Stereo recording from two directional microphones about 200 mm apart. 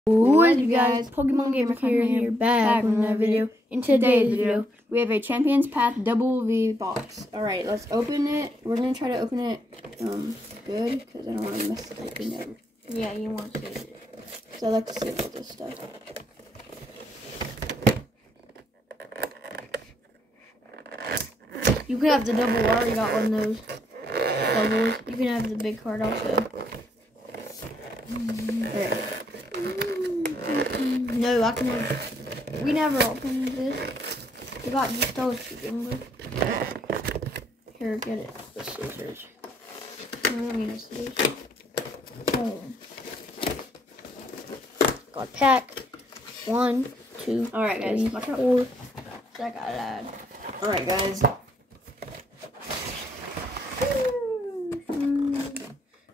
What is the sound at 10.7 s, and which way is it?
Speech, 20° right (ahead or behind).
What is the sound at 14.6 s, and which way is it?
Speech, 20° right (ahead or behind).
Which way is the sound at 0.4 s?
10° right (ahead or behind).